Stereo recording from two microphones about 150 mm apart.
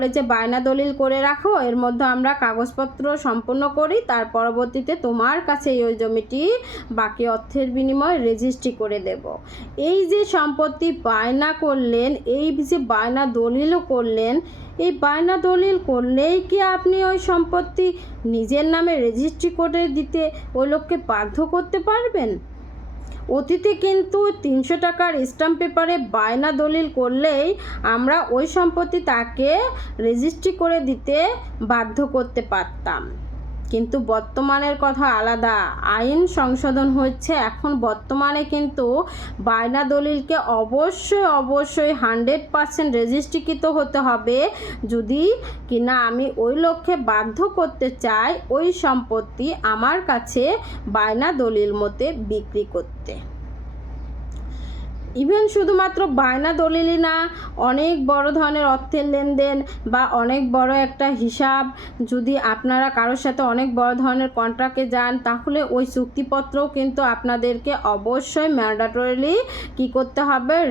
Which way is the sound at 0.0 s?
20° left (ahead or behind).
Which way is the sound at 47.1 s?
20° left (ahead or behind).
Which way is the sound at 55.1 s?
20° left (ahead or behind).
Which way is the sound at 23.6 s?
20° left (ahead or behind).